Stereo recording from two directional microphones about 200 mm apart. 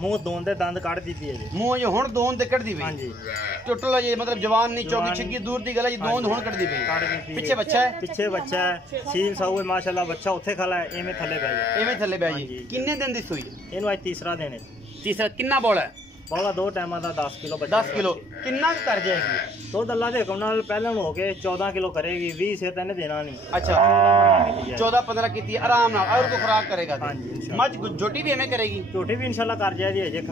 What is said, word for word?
ਮੂੰਹ ਦੋਨ ਦੇ ਦੰਦ ਕੱਢਦੀ ਪਈ ਹੈ ਜੀ ਮੂੰਹ ਜੇ ਹੁਣ ਦੋਨ ਤੇ ਕੱਢਦੀ ਪਈ ਹਾਂਜੀ ਟੁੱਟਲਾ ਜੇ ਮਤਲਬ ਜਵਾਨ ਨਹੀਂ ਚੌਕੀ ਛਿੱਕੀ ਦੂਰ ਦੀ ਗੱਲ ਹੈ ਜੀ ਦੋਨ ਹੁਣ ਕੱਢਦੀ ਪਈ ਪਿੱਛੇ ਬੱਚਾ ਹੈ ਪਿੱਛੇ ਬੱਚਾ ਹੈ ਸੀਲ ਸਾਊ ਮਾਸ਼ਾਅੱਲਾ ਬੱਚਾ ਉੱਥੇ ਖਲਾ ਹੈ ਐਵੇਂ ਥੱਲੇ ਬਹਿ ਜਾ ਐਵੇਂ ਥੱਲੇ ਬਹਿ ਜੀ ਕਿੰਨੇ ਦਿਨ ਦੀ ਸੂਈ ਇਹਨੂੰ ਅੱਜ ਤੀਸਰਾ ਦਿਨ ਹੈ ਤੀਸਰਾ ਕਿੰਨਾ ਬੋਲਾ ਹੈ ਬੋਲਾ ਦੋ ਟਾਈਮਾਂ ਦਾ ਦਸ ਕਿਲੋ ਬੱਚਾ ਦਸ ਕਿਲੋ ਕਿੰਨਾ ਕਰ ਜਾਏਗੀ ਦੁੱਧ ਅੱਲਾ ਦੇ ਹੁਕਮ ਨਾਲ ਪਹਿਲਾਂ ਨੂੰ ਹੋ ਕੇ ਚੌਦਾਂ ਕਿਲੋ ਕਰੇਗੀ ਵੀਹ ਸੇ ਤਾਂ ਇਹਨੇ ਦੇਣਾ ਨਹੀਂ अच्छा चौदह पंद्रह की आराम नाल और को खुराक करेगा। मझ झोटी भी हमें करेगी झोटी भी इंशाल्लाह कर जाएगी।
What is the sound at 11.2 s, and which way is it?
Speech, 55° left (ahead or behind).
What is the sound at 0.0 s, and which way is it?
Speech, centre (ahead or behind).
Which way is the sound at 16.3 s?
10° left (ahead or behind).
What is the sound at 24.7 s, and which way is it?
A man's voice, 10° right (ahead or behind).